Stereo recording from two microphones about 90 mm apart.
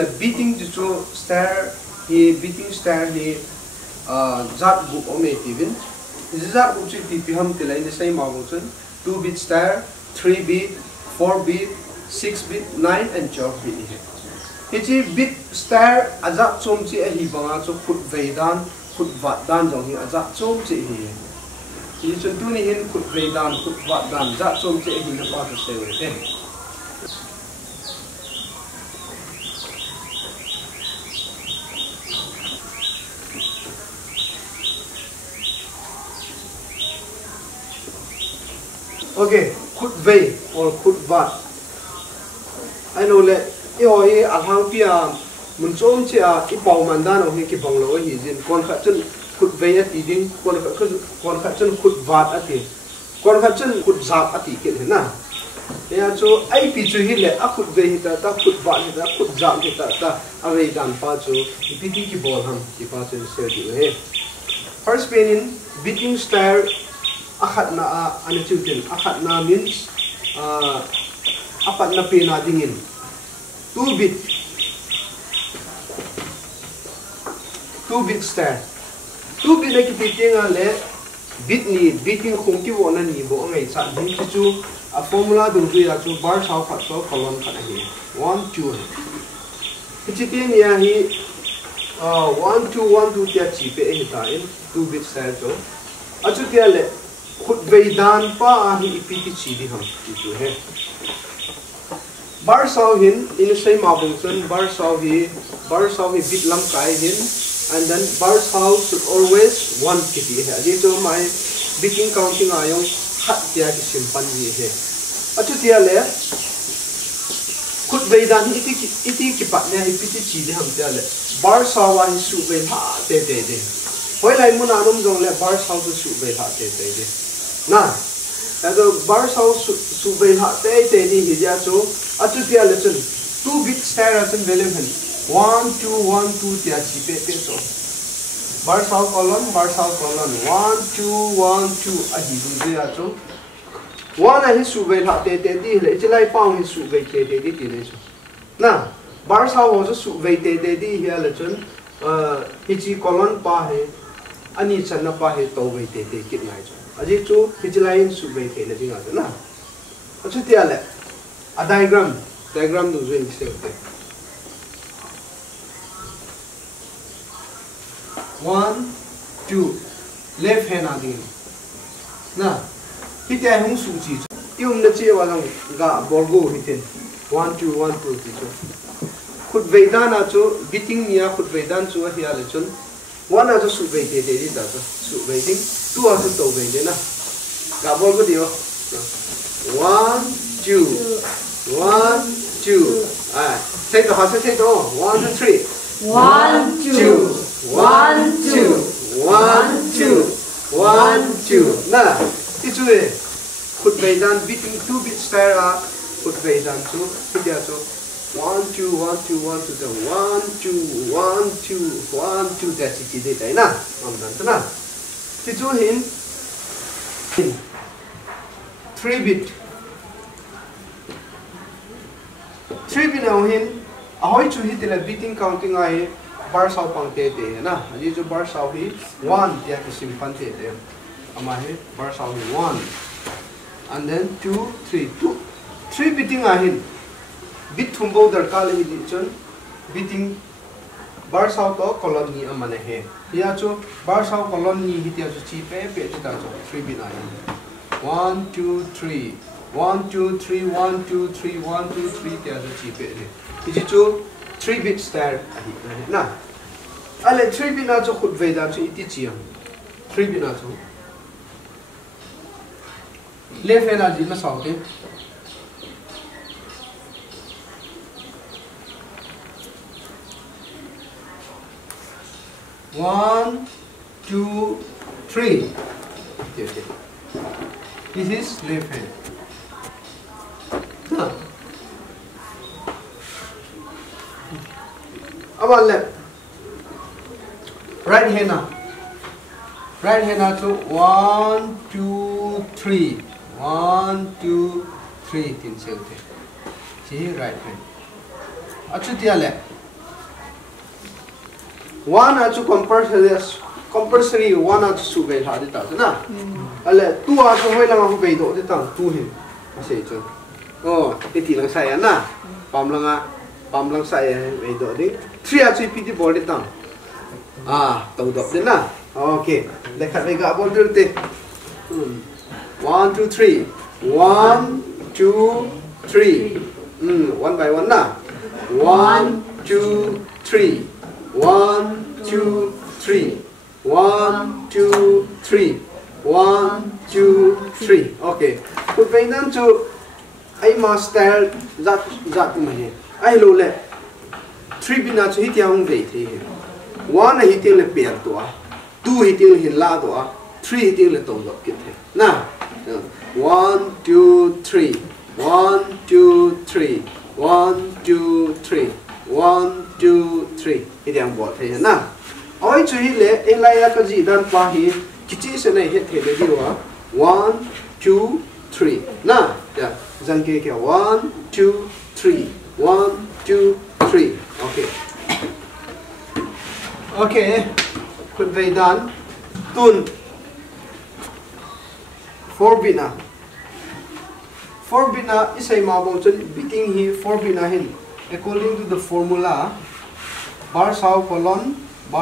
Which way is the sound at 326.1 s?
15° right (ahead or behind).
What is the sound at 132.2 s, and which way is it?
Speech, 5° right (ahead or behind).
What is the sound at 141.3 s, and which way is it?
Speech, centre (ahead or behind).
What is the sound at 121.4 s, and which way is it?
Speech, 5° left (ahead or behind).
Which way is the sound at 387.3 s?
Centre (ahead or behind).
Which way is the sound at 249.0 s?
Centre (ahead or behind).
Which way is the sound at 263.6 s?
Centre (ahead or behind).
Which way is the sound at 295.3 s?
Centre (ahead or behind).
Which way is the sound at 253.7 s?
5° left (ahead or behind).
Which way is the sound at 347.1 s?
Centre (ahead or behind).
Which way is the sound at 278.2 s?
5° right (ahead or behind).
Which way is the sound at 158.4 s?
Centre (ahead or behind).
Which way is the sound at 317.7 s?
Centre (ahead or behind).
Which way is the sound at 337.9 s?
5° right (ahead or behind).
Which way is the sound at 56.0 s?
Centre (ahead or behind).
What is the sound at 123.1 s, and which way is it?
Speech, centre (ahead or behind).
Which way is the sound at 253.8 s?
5° left (ahead or behind).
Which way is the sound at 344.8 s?
Centre (ahead or behind).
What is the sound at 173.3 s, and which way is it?
Speech, centre (ahead or behind).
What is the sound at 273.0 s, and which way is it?
A man's voice, 5° right (ahead or behind).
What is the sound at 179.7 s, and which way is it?
Speech, centre (ahead or behind).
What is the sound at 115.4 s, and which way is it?
Speech, centre (ahead or behind).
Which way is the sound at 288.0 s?
Centre (ahead or behind).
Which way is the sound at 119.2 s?
Centre (ahead or behind).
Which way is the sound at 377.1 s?
Centre (ahead or behind).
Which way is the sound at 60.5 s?
Centre (ahead or behind).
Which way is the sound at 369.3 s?
5° left (ahead or behind).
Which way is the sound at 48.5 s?
10° left (ahead or behind).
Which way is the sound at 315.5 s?
Centre (ahead or behind).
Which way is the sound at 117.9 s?
Centre (ahead or behind).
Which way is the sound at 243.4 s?
Centre (ahead or behind).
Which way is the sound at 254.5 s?
Centre (ahead or behind).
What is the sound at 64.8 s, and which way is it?
Speech, centre (ahead or behind).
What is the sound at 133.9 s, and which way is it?
Speech, centre (ahead or behind).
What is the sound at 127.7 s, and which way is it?
Speech, centre (ahead or behind).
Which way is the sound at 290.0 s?
5° right (ahead or behind).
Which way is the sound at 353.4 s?
Centre (ahead or behind).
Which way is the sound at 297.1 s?
5° left (ahead or behind).